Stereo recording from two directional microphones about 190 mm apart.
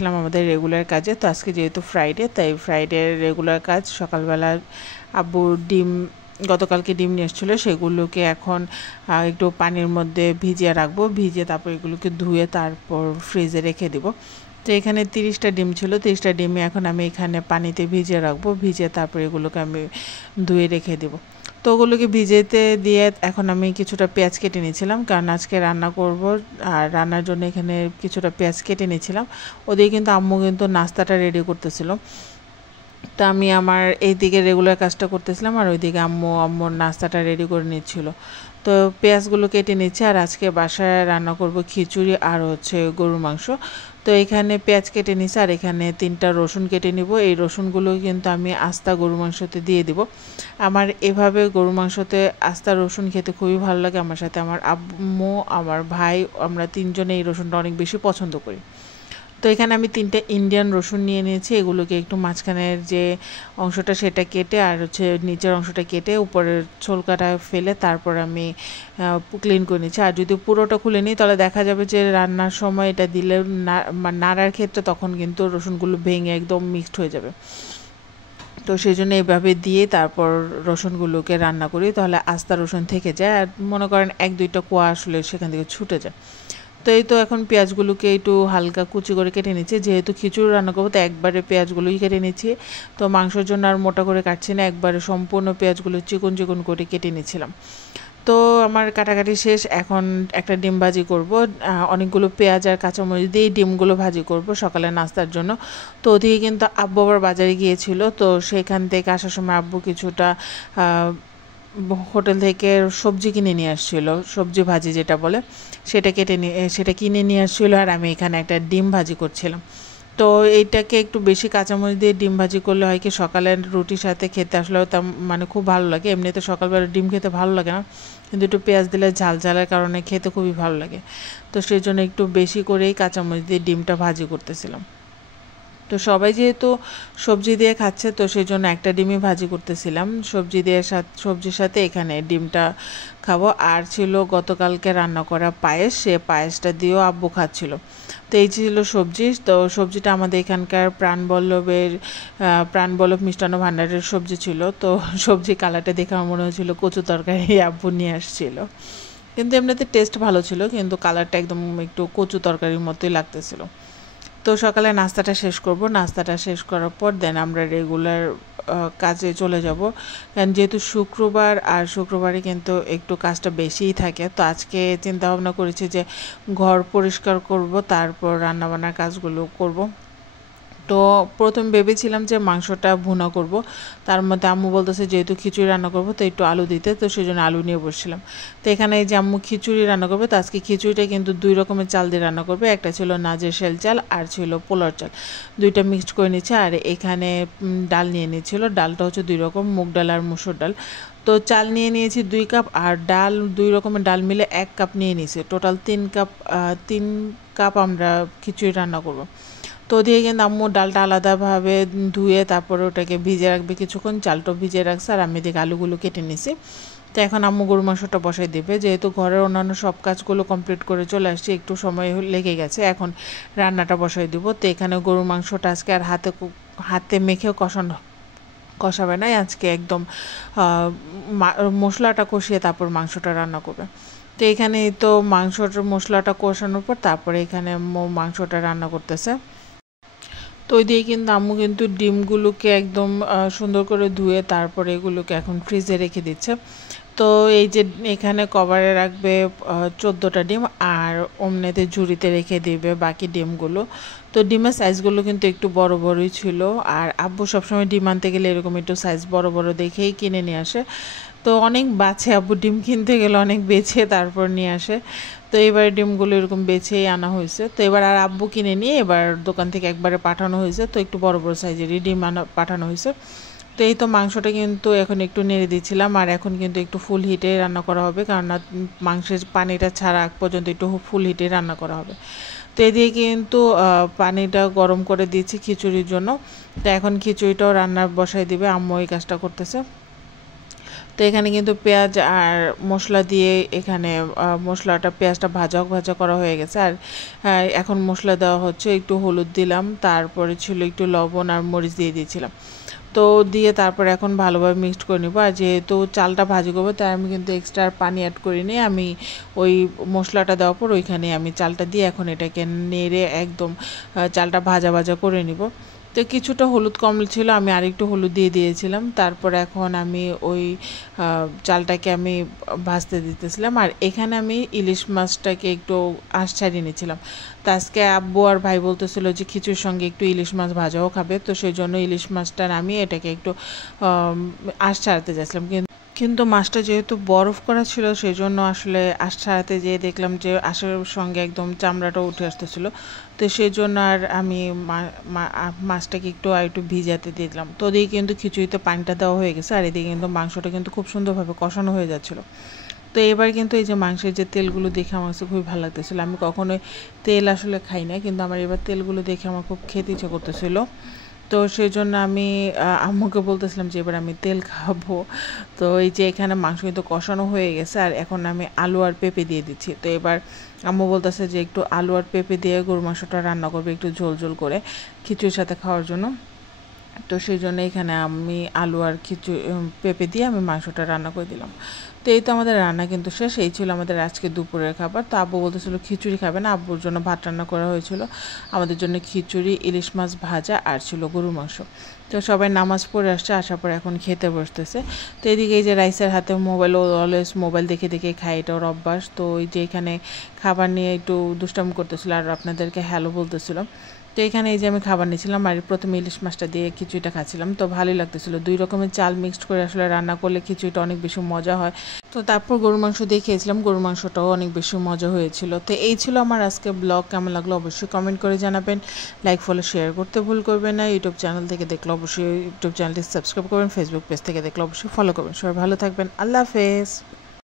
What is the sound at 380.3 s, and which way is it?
Speech, 30° left (ahead or behind).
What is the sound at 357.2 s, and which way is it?
A woman's voice, 35° left (ahead or behind).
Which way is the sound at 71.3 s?
40° left (ahead or behind).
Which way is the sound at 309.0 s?
30° left (ahead or behind).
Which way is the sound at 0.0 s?
40° left (ahead or behind).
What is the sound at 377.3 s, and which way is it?
Speech, 25° left (ahead or behind).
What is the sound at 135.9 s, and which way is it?
Speech, 35° left (ahead or behind).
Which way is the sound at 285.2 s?
35° left (ahead or behind).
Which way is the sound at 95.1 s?
35° left (ahead or behind).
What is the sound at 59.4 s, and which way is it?
Speech, 40° left (ahead or behind).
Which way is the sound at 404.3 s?
30° left (ahead or behind).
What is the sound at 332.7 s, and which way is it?
Speech, 30° left (ahead or behind).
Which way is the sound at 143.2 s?
40° left (ahead or behind).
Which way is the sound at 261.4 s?
35° left (ahead or behind).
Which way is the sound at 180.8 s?
35° left (ahead or behind).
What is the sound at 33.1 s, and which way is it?
A woman's voice, 40° left (ahead or behind).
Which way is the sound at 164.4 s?
35° left (ahead or behind).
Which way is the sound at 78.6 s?
40° left (ahead or behind).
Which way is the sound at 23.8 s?
40° left (ahead or behind).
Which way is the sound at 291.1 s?
35° left (ahead or behind).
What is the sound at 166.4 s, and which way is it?
Speech, 35° left (ahead or behind).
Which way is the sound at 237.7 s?
35° left (ahead or behind).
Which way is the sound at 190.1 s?
40° left (ahead or behind).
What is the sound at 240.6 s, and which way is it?
A woman's voice, 40° left (ahead or behind).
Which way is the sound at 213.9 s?
35° left (ahead or behind).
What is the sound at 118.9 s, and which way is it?
Speech, 40° left (ahead or behind).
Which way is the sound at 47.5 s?
35° left (ahead or behind).